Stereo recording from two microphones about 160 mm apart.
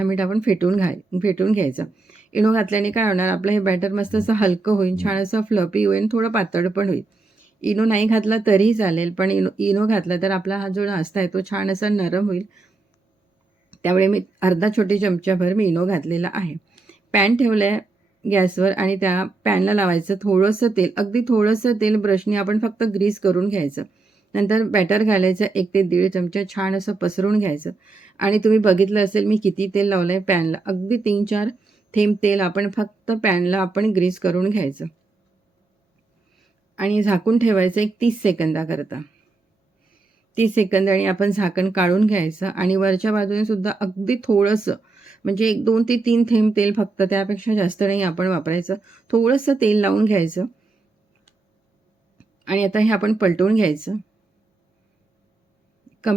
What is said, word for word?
मीठ आपण फेटून घाय फेटून घ्यायचं. इनो घातल्याने काय होणार, आपलं हे बॅटर मस्त असं हलकं होईल, छान असं फ्लपी होईल, थोडं पातळ पण होईल. इनो नाही घातला तरी चालेल, पण इनो इनो घातला तर आपला हा जो नाश्ता आहे तो छान असा नरम होईल. त्यामुळे मी अर्धा छोटी चमच्याभर मी इनो घातलेला आहे. पॅन ठेवलं आहे गॅसवर आणि त्या पॅनला लावायचं थोडंसं तेल, अगदी थोडंसं तेल ब्रशने आपण फक्त ग्रीस करून घ्यायचं. नंतर बॅटर घालायचं, एक ते दीड चमचा छान असं पसरून घ्यायचं. आणि तुम्ही बघितलं असेल मी किती तेल लावलं आहे पॅनला, अगदी तीन चार थेंब तेल आपण फक्त पॅनला आपण ग्रीस करून घ्यायचं आणि झाकून ठेवायचं एक तीस सेकंदाकरता. तीस सेकंद आणि आपण झाकण काढून घ्यायचं आणि वरच्या बाजूने सुद्धा अगदी थोडंसं, म्हणजे एक दोन ते तीन थेंब तेल फक्त, त्यापेक्षा जास्त नाही आपण वापरायचं. थोडंसं तेल लावून घ्यायचं आणि आता हे आपण पलटून घ्यायचं.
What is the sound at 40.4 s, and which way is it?
A woman's voice, 10° right (ahead or behind).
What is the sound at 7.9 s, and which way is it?
Speech, 50° left (ahead or behind).